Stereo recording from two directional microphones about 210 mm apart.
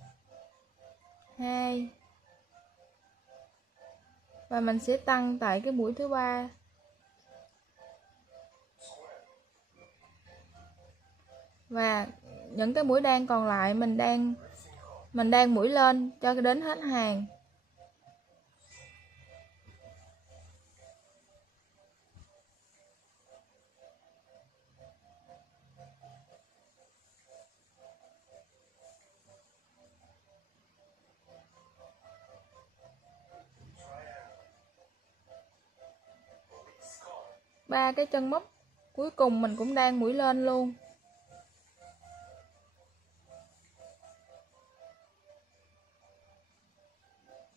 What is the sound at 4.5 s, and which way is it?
A woman's voice, 15° left (ahead or behind).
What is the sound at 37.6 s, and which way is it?
Speech, 15° left (ahead or behind).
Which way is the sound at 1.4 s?
15° left (ahead or behind).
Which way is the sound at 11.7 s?
15° left (ahead or behind).